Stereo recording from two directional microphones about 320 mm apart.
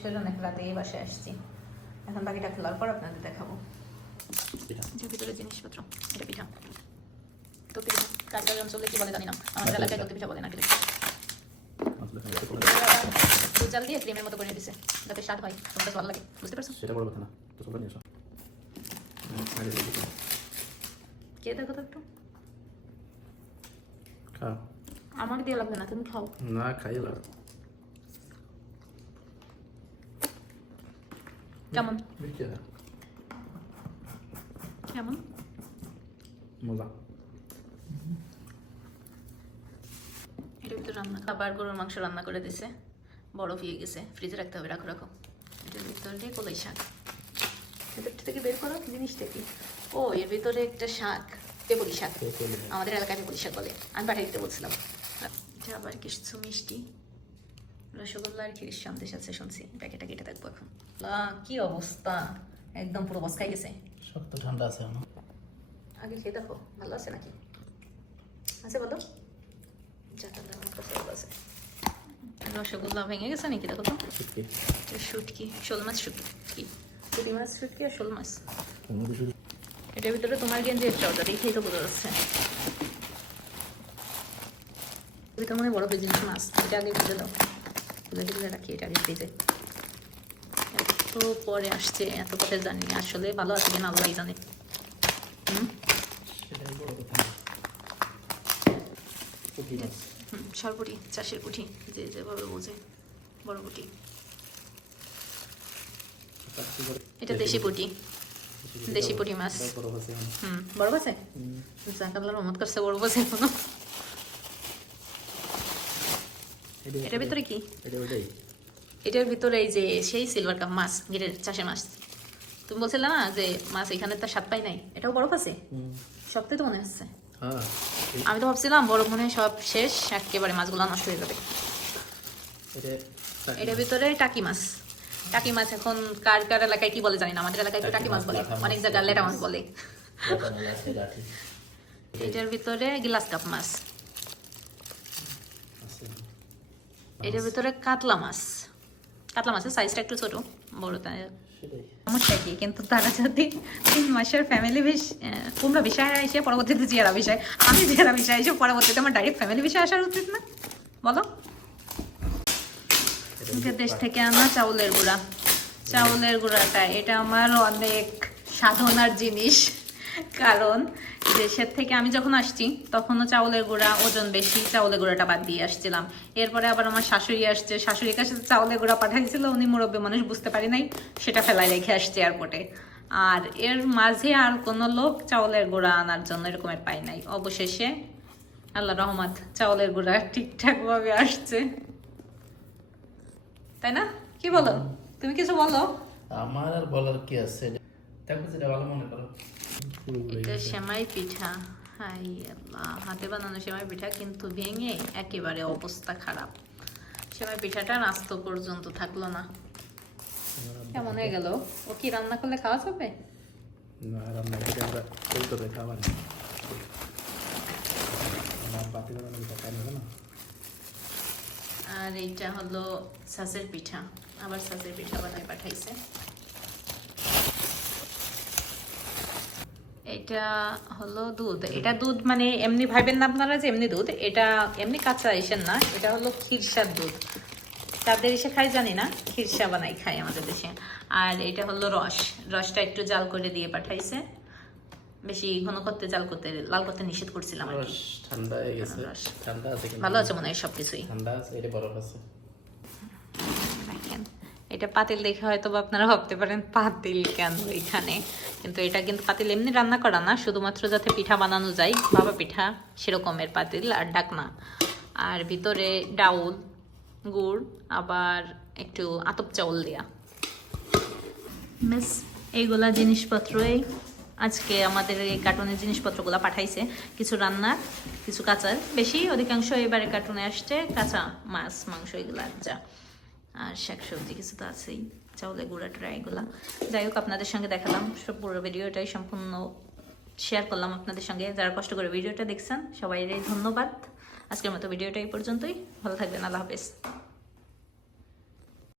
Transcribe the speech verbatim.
সেজন্য রাতে এই বাসায় আসছি। এখন বাকিটা খোলার পর আপনাদের দেখাবো। যে ভিতরে জিনিসপত্র, এটা পিঠা, তো পিঠা কার কার অঞ্চলে কি বলে জানি না, আমাদের এলাকায় তো পিঠা বলে না কিন্তু দুধ জাল দিয়ে ক্রিমের মতো করে দিছে যাতে স্বাদ হয়, তোমাদের ভালো লাগে, বুঝতে পারছো? সেটা বড় কথা না, তো চলো নিয়ে আসো। কে দেখো তো একটু খাও। আমাকে দিয়ে লাগবে না, তুমি খাও। না খাই লাগবে। কেমন কেমন মজা। এটা ভিতরে রান্না খাবার, গরুর মাংস রান্না করে দিছে, বরফ হয়ে গেছে, ফ্রিজে রাখতে হবে। রাখো রাখো। এটার ভিতরে দিয়ে কলাই শাক, ভিতরটা থেকে বের করো জিনিসটা কি। ও এর ভিতরে একটা শাক, পেপলি শাক, আমাদের এলাকায় পেপলি শাক বলে, আমি পাঠিয়ে দিতে বলছিলাম। এটা আবার কিছু মিষ্টি, রসগোল্লা আর ক্ষীরের সন্দেশ আছে শুনছি, প্যাকেটটা কেটে থাকবো এখন। কি অবস্থা, একদম পুরো বসকাই গেছে। শক্ত ঠান্ডা আছে না, আগে খেয়ে দেখো ভালো আছে নাকি। আছে বলো, রসগোল্লা ভেঙে গেছে নাকি দেখো তো। শুটকি, শোল মাছ শুটকি, পুঁটি মাছ শুটকি আর শোল মাছ। এটার ভিতরে তোমার গেঞ্জি একটা দেখেই তো বোঝা যাচ্ছে। এটা মনে বড় জিনিস মাছ, এটা আগে ভেজে দাও, ভেজে ভেজে রাখি, এটা আগে ভেজে। এত পরে আসছে, এত পথে জানি আসলে ভালো আছে কিনা আল্লাহই জানে। হুম হুম সরপুটি, চাষের পুঁটি, যে যেভাবে বোঝে, বড় পুঁটি। এটা দেশি পুঁটি, দেশি পুঁটি মাছ। হুম বড় আছে, জাকাল্লাহ রহমত করছে, বড় আছে এখনো। এটার ভিতরে কি? এটার ভিতরে এই যে সেই সিলভার কাপ মাছ, গিরের চাষের মাছ। তুমি বলছিলে না যে মাছ এখানে তো স্বাদ পাই নাই, এটাও বরফ আছে সবটাই তো মনে হচ্ছে। আমি তো ভাবছিলাম বরফ মনে হয় সব শেষ, একেবারে মাছগুলো নষ্ট হয়ে যাবে। এটার ভিতরে টাকি মাছ, টাকি মাছ এখন কার কার এলাকায় কি বলে জানি না, আমাদের এলাকায় টাকি মাছ বলে, অনেক জায়গায় লেটা মাছ বলে। এটার ভিতরে গ্লাস কাপ মাছ, এটার ভিতরে কাতলা মাছ। কাতলা মাছের সাইজটা একটু ছোট, বড় তাই সমস্যা কি, কিন্তু তারা যদি তিন মাসের ফ্যামিলি বেশ তোমরা বিষয় এসে পরবর্তীতে জিয়ারা বিষয়, আমি জিয়ারা বিষয় এসে পরবর্তীতে আমার ডাইরেক্ট ফ্যামিলি বিষয় আসার উচিত না বলো? দেশ থেকে আনা চাউলের গুঁড়া, চাউলের গুঁড়াটা এটা আমার অনেক সাধনার জিনিস, কারণ দেশের থেকে আমি যখন আসছি তখনও চাউলের গুঁড়া ওজন বেশি, চাউলের গুঁড়াটা বাদ দিয়ে আসছিলাম। এরপরে আবার আমার শাশুড়ি আসছে, শাশুড়ির কাছে চাউলের গুঁড়া পাঠাইছিল, উনি মুরব্বী মানুষ বুঝতে পারি নাই, সেটা ফেলাই রেখে আসছে এয়ারপোর্টে। আর এর মাঝে আর কোনো লোক চাউলের গুঁড়া আনার জন্য এরকমের পাই নাই। অবশেষে আল্লাহ রহমত, চাউলের গুঁড়া ঠিকঠাক ভাবে আসছে, তাই না? কি বলো তুমি, কিছু বলো। আমার আর বলার কি আছে, দেখো যেটা ভালো মনে করো। এটা সেমাই পিঠা, হাই আল্লাহ, হাতে বানানো সেমাই পিঠা কিন্তু ভেঙে একেবারে অবস্থা খারাপ। সেমাই পিঠাটা নাস্ত পর্যন্ত থাকলো না, কেমন হয়ে গেল। ও কি রান্না করলে খাওয়া যাবে না? রান্না করে আমরা এই করে খাওয়া না, আমরা বাতি বানানো পিঠা খাই না। আর এইটা হলো সাসের পিঠা, আবার সাসের পিঠা বানাই পাঠাইছে। এটা হলো দুধ, এটা দুধ মানে এমনি ভাবেন না আপনারা যে এমনি দুধ, এটা এমনি কাঁচা এসেন না, এটা হলো ক্ষীরসার দুধ। তাদের এসে খাই জানি না, ক্ষীরসা বানাই খাই আমাদের দেশে। আর এটা হলো রস, রসটা একটু জাল করে দিয়ে পাঠাইছে, বেশি ঘন করতে জাল করতে লাল করতে নিষেধ করছিলাম আর কি। ঠান্ডা হয়ে গেছে, ঠান্ডা আছে, ভালো আছে মনে হয় সবকিছুই ঠান্ডা আছে। এটা বরফ আছে, দেখেন এটা পাতিল দেখে হয়তো আপনারা ভাবতে পারেন পাতিল কেন এখানে, কিন্তু এটা কিন্তু পাতিল এমনি রান্না করা না, শুধুমাত্র যাতে পিঠা বানানো যায়, ভাপা পিঠা সেরকমের পাতিল আর ঢাকনা। আর ভিতরে ডাউল, গুড়, আবার একটু আতপ চাউল দেয়া। বেশ এইগুলা জিনিসপত্রই আজকে আমাদের এই কার্টুনের জিনিসপত্রগুলো পাঠাইছে, কিছু রান্নার, কিছু কাঁচার, বেশি অধিকাংশ এবারে কার্টুনে আসছে কাঁচা মাছ মাংস এগুলা, যা আর শাকসবজি কিছু তো আছেই, চাউলের গুঁড়া টুড়া এগুলা। যাই হোক আপনাদের সঙ্গে দেখালাম, সব পুরো ভিডিওটাই সম্পূর্ণ শেয়ার করলাম আপনাদের সঙ্গে। যারা কষ্ট করে ভিডিওটা দেখছেন সবাইকে ধন্যবাদ। আজকের মতো ভিডিওটা এই পর্যন্তই, ভালো থাকবেন, আল্লাহ হাফেজ।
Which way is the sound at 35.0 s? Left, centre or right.
Centre.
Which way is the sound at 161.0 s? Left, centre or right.
Centre.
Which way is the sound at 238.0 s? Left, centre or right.
Centre.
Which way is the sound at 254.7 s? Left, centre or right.
Centre.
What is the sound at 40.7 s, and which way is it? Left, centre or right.
Speech, centre.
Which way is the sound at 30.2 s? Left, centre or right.
Centre.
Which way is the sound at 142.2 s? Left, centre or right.
Centre.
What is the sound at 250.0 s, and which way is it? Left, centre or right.
Speech, centre.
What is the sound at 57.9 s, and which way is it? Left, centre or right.
Speech, centre.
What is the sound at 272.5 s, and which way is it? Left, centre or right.
A woman's voice, centre.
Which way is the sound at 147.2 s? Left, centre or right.
Centre.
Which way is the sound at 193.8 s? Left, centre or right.
Centre.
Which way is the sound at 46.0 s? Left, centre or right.
Centre.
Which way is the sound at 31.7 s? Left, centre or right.
Centre.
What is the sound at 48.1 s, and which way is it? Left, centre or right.
Speech, centre.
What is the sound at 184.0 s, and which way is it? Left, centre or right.
Speech, centre.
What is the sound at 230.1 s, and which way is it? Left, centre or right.
Speech, centre.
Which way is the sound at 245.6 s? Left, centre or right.
Centre.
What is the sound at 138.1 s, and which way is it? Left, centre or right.
Speech, centre.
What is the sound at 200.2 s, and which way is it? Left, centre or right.
Speech, centre.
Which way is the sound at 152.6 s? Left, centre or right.
Centre.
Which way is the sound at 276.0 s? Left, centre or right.
Centre.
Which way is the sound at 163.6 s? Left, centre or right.
Centre.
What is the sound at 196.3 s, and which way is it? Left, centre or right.
Speech, left.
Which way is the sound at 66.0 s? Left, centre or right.
Centre.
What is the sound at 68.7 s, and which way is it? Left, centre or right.
A woman's voice, centre.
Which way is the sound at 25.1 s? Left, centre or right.
Centre.